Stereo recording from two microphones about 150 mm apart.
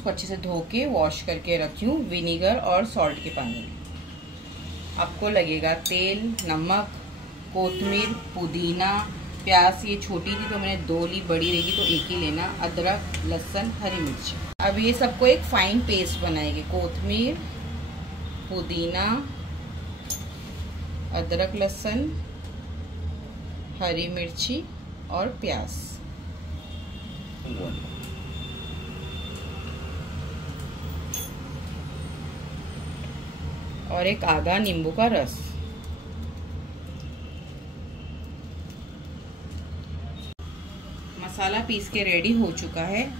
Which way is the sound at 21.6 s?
90° right.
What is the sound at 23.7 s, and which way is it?
A woman's voice, 90° right.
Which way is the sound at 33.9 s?
70° right (ahead or behind).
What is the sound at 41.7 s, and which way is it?
A woman's voice, 90° right.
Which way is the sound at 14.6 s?
90° right.